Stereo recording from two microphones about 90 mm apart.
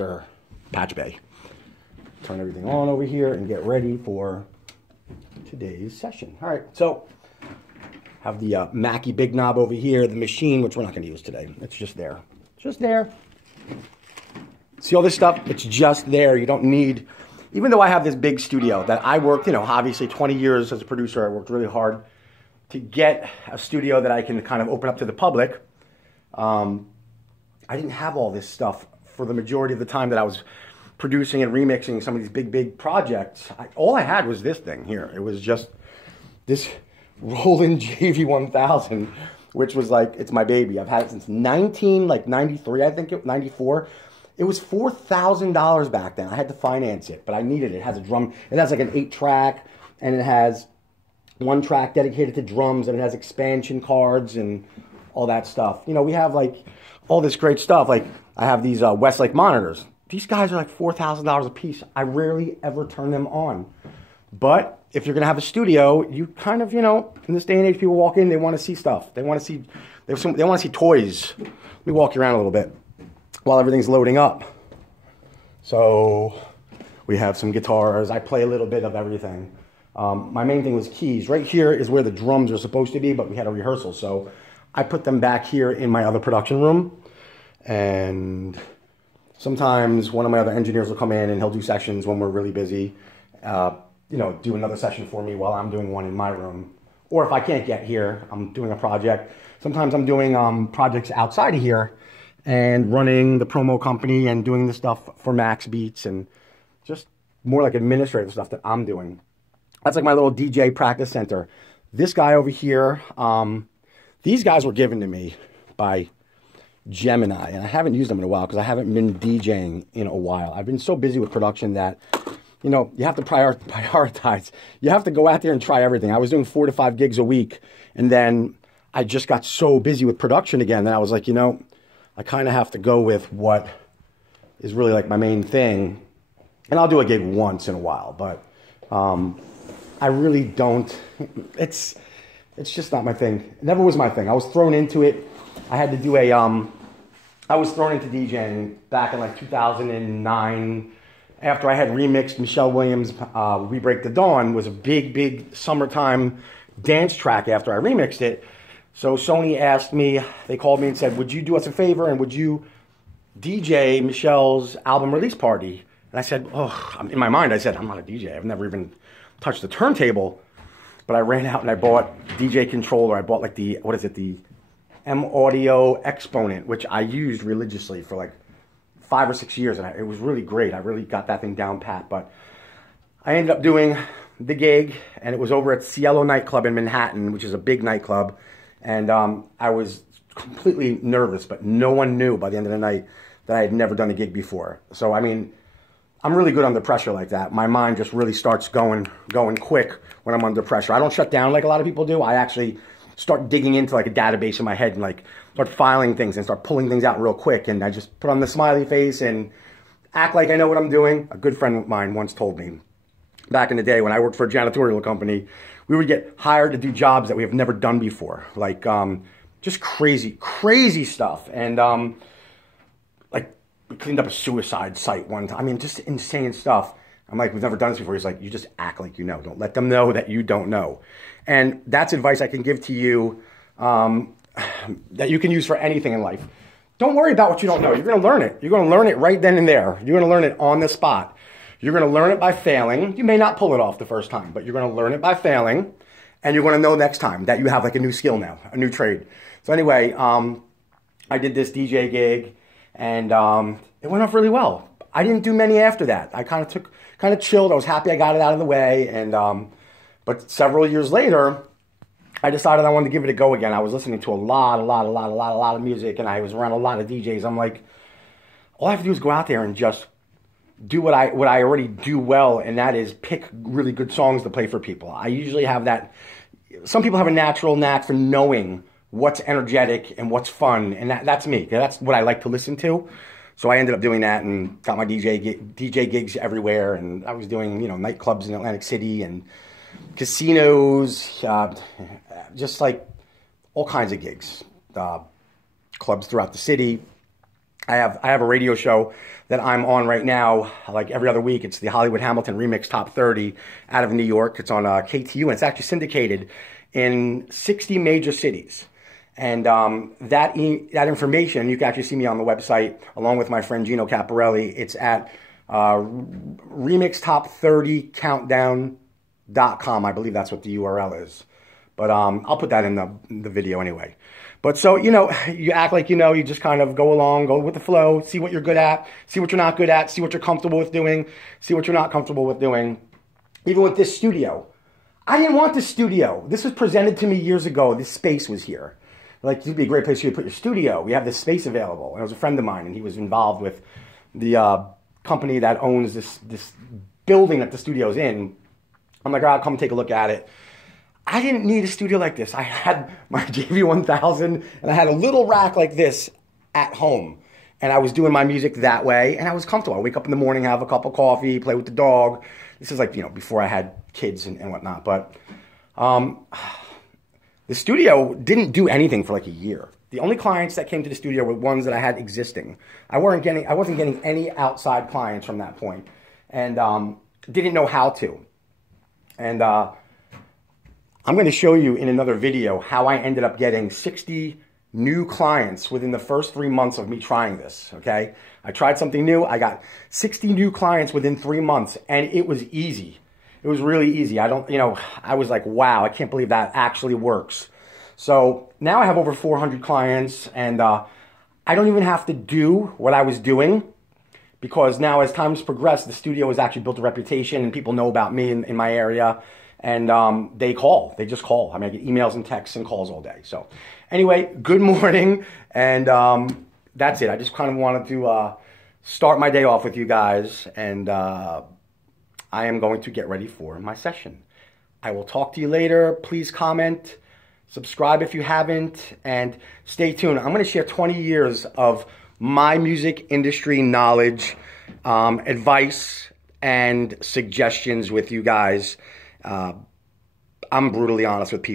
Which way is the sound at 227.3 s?
40° left (ahead or behind).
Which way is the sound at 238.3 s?
20° left (ahead or behind).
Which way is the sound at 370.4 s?
25° right (ahead or behind).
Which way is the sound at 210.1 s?
40° left (ahead or behind).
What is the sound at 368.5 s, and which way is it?
Speech, 30° left (ahead or behind).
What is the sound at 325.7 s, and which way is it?
Speech, 5° left (ahead or behind).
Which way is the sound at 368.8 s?
15° left (ahead or behind).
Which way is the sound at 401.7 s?
25° left (ahead or behind).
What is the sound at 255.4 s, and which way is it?
Speech, 35° left (ahead or behind).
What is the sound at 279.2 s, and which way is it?
Speech, 25° left (ahead or behind).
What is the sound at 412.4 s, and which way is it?
Speech, 5° right (ahead or behind).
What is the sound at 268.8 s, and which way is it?
Speech, 15° left (ahead or behind).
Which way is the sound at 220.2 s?
30° left (ahead or behind).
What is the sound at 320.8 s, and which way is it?
Speech, 35° left (ahead or behind).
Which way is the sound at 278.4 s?
25° left (ahead or behind).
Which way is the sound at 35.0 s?
5° left (ahead or behind).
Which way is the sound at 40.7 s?
55° left (ahead or behind).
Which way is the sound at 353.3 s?
5° left (ahead or behind).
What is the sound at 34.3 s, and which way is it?
Speech, 15° left (ahead or behind).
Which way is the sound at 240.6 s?
20° left (ahead or behind).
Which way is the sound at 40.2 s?
35° left (ahead or behind).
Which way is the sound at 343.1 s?
15° left (ahead or behind).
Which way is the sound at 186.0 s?
20° left (ahead or behind).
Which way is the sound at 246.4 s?
35° left (ahead or behind).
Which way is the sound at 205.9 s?
35° left (ahead or behind).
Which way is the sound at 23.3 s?
15° left (ahead or behind).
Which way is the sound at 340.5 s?
25° left (ahead or behind).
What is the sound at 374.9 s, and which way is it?
Speech, 30° left (ahead or behind).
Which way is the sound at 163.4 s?
5° right (ahead or behind).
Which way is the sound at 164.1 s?
20° left (ahead or behind).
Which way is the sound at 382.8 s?
20° left (ahead or behind).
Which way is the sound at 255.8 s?
30° left (ahead or behind).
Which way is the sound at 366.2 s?
40° left (ahead or behind).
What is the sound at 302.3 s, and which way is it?
Speech, 20° left (ahead or behind).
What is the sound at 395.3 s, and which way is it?
Speech, 15° left (ahead or behind).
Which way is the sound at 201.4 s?
75° left (ahead or behind).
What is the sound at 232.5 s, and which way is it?
Speech, 30° left (ahead or behind).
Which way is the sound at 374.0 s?
40° left (ahead or behind).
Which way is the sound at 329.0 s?
15° left (ahead or behind).